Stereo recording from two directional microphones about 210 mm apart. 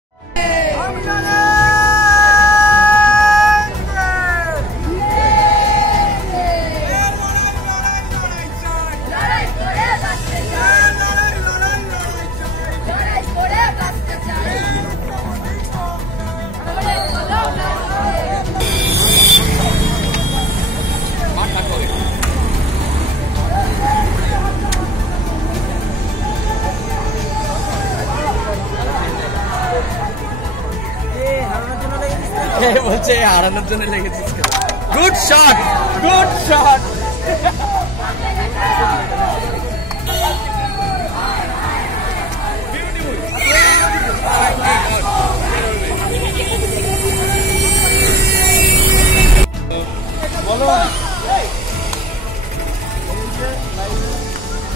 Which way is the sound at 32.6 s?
30° left (ahead or behind).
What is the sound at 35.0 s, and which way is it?
A man's voice, 45° left (ahead or behind).